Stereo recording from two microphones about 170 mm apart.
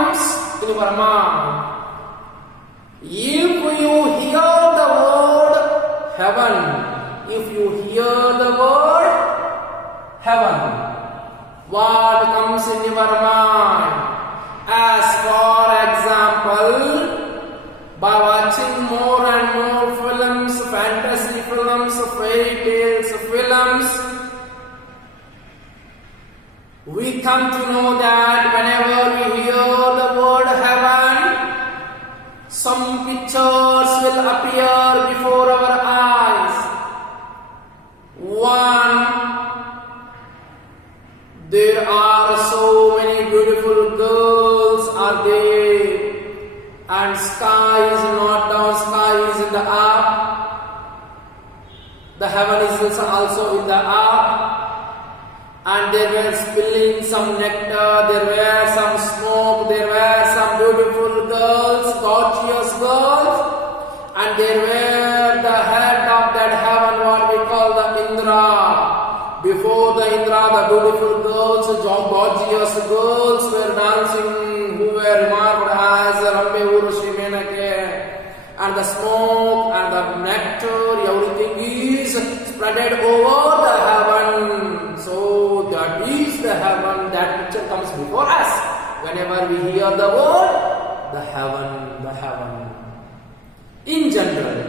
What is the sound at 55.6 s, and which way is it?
Music, 20° right (ahead or behind).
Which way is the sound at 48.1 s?
20° right (ahead or behind).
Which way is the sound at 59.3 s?
20° right (ahead or behind).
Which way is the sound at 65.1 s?
20° right (ahead or behind).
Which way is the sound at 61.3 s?
20° right (ahead or behind).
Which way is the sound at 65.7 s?
20° right (ahead or behind).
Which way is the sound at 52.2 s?
20° right (ahead or behind).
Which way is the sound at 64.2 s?
20° right (ahead or behind).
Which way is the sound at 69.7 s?
20° right (ahead or behind).